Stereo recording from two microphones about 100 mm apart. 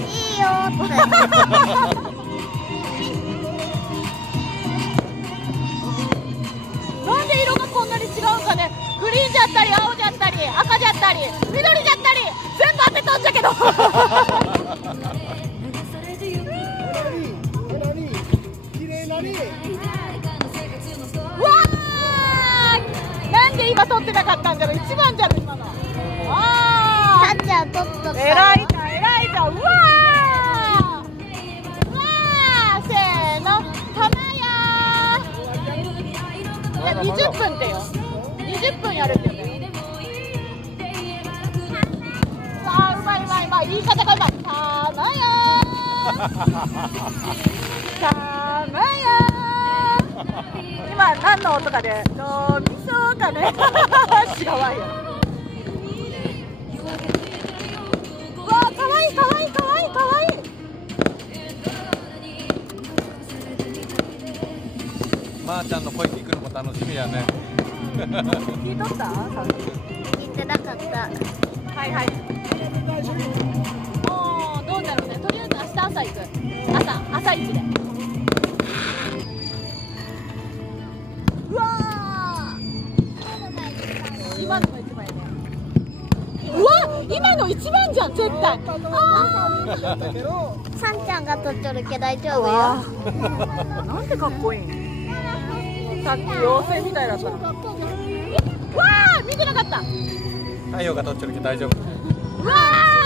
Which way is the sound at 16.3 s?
25° right (ahead or behind).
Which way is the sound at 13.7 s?
20° right (ahead or behind).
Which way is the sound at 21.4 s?
45° right (ahead or behind).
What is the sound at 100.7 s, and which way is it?
Speech, centre (ahead or behind).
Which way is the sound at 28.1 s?
25° right (ahead or behind).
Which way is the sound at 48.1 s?
25° right (ahead or behind).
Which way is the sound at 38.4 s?
40° right (ahead or behind).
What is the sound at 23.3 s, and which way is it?
Speech, 40° right (ahead or behind).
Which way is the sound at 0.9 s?
40° right (ahead or behind).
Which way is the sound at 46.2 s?
15° right (ahead or behind).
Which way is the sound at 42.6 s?
35° right (ahead or behind).